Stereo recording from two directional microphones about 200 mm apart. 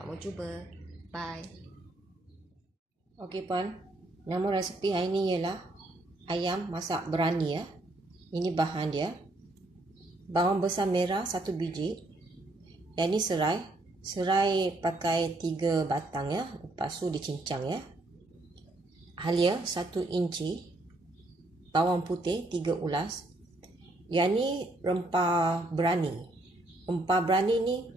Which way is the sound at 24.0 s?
25° right (ahead or behind).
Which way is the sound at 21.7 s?
20° right (ahead or behind).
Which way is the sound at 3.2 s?
20° right (ahead or behind).